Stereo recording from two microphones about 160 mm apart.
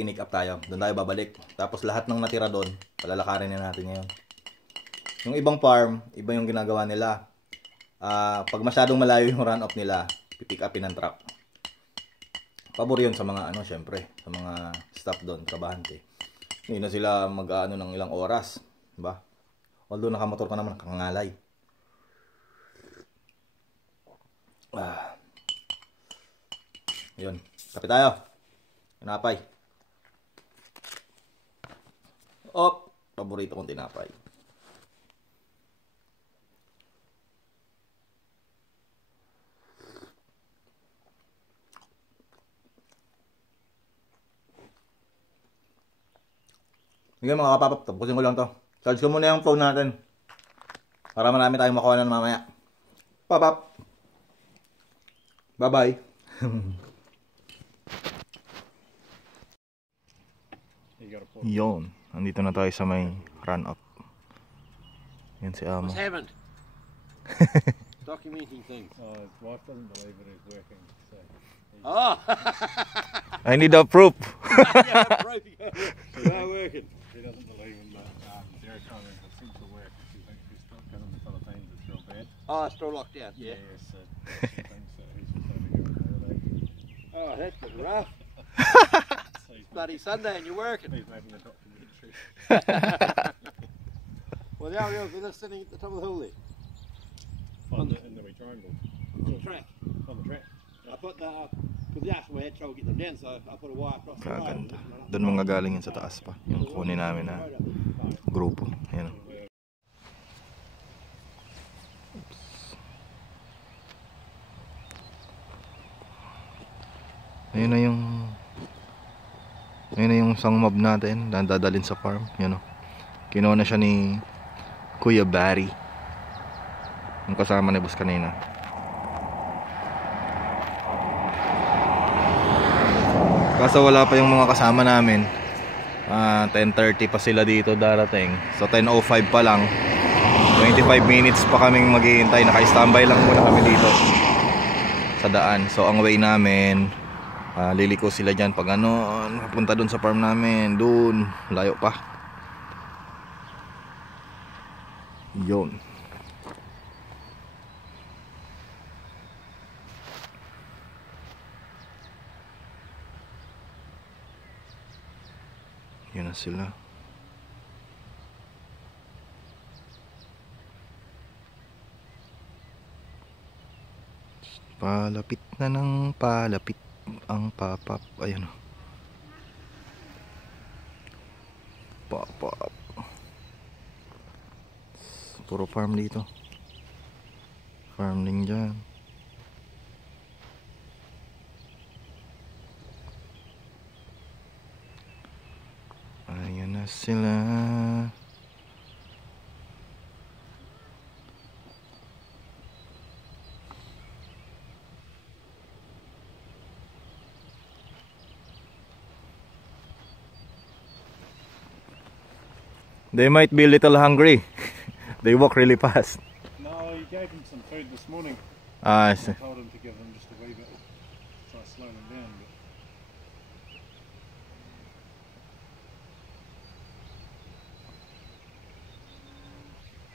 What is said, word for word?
Pick up tayo. Doon tayo babalik. Tapos lahat ng natira doon, palalakarin na natin ngayon. Yung ibang farm, iba yung ginagawa nila. Uh, pag masyadong malayo yung run off nila, pipick upin ng truck. Pabor yun sa mga ano, syempre, sa mga staff doon, trabahante. Hindi na sila mag-ano ng ilang oras, diba? Although nakamotor ka naman, nakangalay. Ah. Yun, kape tayo. Tinapay. Op, paborito kong tinapay. Hindi mga kapapap, tapusin ko lang to. Charge ko muna yung phone natin para marami tayong makuha na mamaya. Papap. Bye bye. Yon, nandito na tayo sa may run up. Yan si Amo. What's happened? Documenting things. Oh, his wife doesn't believe it is working. So oh. I need a proof. Yeah, proof. It's not working. She doesn't believe in the um, dairy farming essential work. She thinks she's still got in the Philippines. It's real bad. Oh, it's still locked down. Yeah. Yeah, so she thinks that he's just having a holiday. Oh, that's been rough. So it's bloody Sunday and you're working. He's making a documentary. Well, the Ariels are just sitting at the top of the hill there. On the, in the wee triangle. On the track. On the track. I put the, because the actual head trying to get them down, so I put a wire across the road. Doon mga galing yun sa taas pa. Yung kunin namin na grupo. Yan. Oops. Ayun na yung ayun na yung isang mob natin. Dadalhin sa farm. Yan o. Kinuha na siya ni Kuya Barry. Yung kasama ni boss kanina. Kaso wala pa yung mga kasama namin. uh, ten thirty pa sila dito darating. So ten oh five pa lang. twenty-five minutes pa kaming maghihintay. Naka-standby lang muna kami dito sa daan. So ang way namin, uh, liliko sila dyan pag ano, punta dun sa farm namin. Dun, layo pa. Yun. Yan na sila. Palapit na ng palapit ang papap. Ayan o. Papap. Puro farm dito. Farm din dyan. Ayan na sila. They might be a little hungry. They walk really fast. No, you gave them some food this morning. Ah, I see. I told him to give them just a wee bit. Try to slow them down a bit.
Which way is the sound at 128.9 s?
45° right (ahead or behind).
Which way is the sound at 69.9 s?
45° right (ahead or behind).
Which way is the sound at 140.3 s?
45° left (ahead or behind).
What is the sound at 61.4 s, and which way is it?
Speech, 5° left (ahead or behind).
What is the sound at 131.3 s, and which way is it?
Vehicle, 70° right (ahead or behind).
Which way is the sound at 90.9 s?
20° right (ahead or behind).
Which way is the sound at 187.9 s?
5° left (ahead or behind).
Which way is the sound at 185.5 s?
10° left (ahead or behind).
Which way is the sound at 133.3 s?
20° left (ahead or behind).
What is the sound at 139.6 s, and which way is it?
Speech, 70° left (ahead or behind).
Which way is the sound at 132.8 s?
20° right (ahead or behind).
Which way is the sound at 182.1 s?
10° left (ahead or behind).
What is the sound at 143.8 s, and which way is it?
Vehicle, 45° left (ahead or behind).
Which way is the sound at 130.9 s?
50° right (ahead or behind).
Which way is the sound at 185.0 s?
10° left (ahead or behind).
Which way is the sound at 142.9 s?
15° left (ahead or behind).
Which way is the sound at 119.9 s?
10° left (ahead or behind).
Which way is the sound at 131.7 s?
45° right (ahead or behind).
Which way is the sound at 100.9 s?
50° right (ahead or behind).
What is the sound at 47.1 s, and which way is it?
Speech, 20° left (ahead or behind).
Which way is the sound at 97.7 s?
45° right (ahead or behind).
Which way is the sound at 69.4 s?
70° right (ahead or behind).